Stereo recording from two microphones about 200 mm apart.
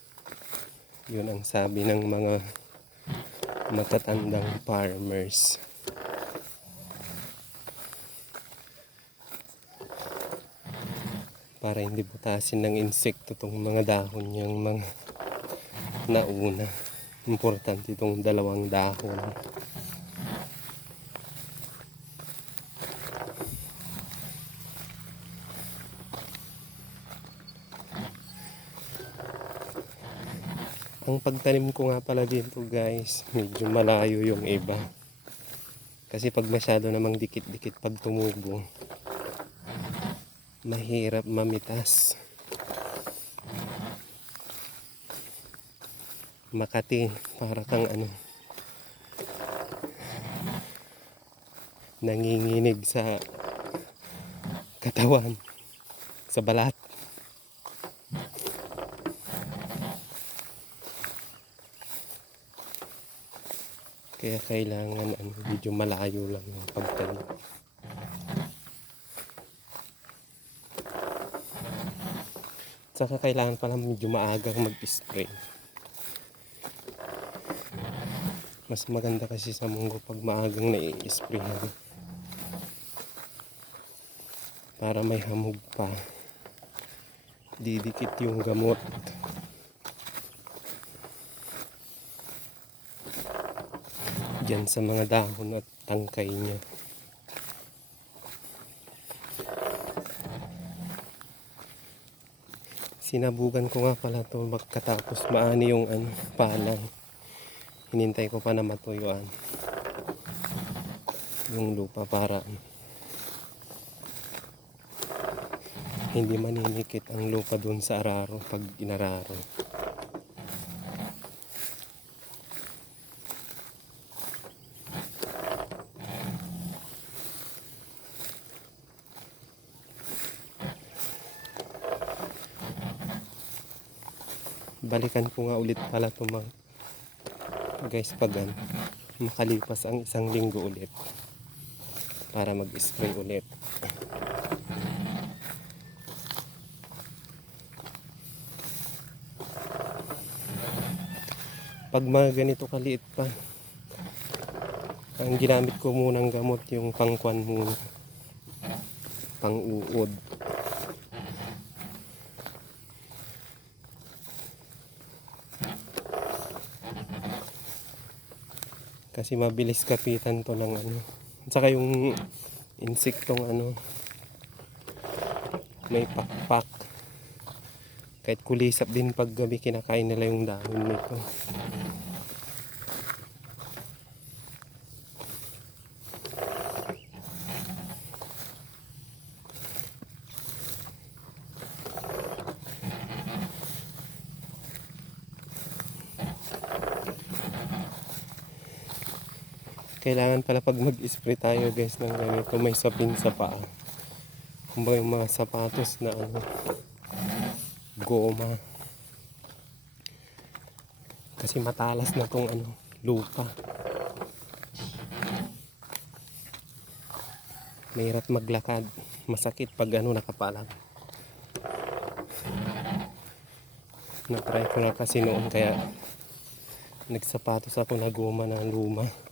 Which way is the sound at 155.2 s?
30° left (ahead or behind).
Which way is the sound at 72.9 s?
35° left (ahead or behind).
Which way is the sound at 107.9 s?
40° left (ahead or behind).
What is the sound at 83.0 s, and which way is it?
Hiss, 40° right (ahead or behind).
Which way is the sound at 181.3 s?
35° right (ahead or behind).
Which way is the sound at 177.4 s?
30° right (ahead or behind).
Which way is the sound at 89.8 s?
40° right (ahead or behind).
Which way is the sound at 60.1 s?
40° right (ahead or behind).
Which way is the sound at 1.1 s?
40° left (ahead or behind).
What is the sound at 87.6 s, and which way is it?
Speech, 35° left (ahead or behind).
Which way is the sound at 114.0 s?
40° right (ahead or behind).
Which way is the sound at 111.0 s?
40° right (ahead or behind).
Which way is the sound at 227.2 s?
30° left (ahead or behind).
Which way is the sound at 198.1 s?
35° right (ahead or behind).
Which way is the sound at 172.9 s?
40° left (ahead or behind).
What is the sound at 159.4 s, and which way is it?
Speech, 40° left (ahead or behind).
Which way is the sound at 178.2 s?
40° left (ahead or behind).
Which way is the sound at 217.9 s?
40° left (ahead or behind).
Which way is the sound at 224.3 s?
30° left (ahead or behind).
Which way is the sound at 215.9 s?
35° right (ahead or behind).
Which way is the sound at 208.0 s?
35° left (ahead or behind).